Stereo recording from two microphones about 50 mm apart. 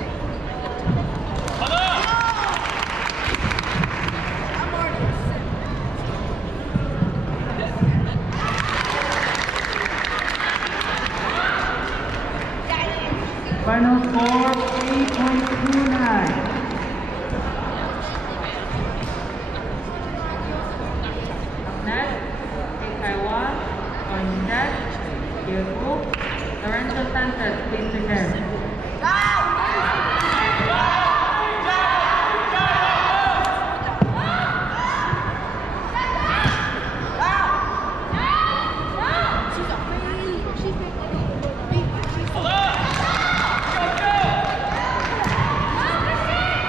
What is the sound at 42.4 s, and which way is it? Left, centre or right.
Run, centre.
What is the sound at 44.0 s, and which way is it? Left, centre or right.
Basketball bounce, centre.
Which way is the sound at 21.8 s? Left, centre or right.
Left.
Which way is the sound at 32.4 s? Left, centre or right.
Centre.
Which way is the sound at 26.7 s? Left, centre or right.
Left.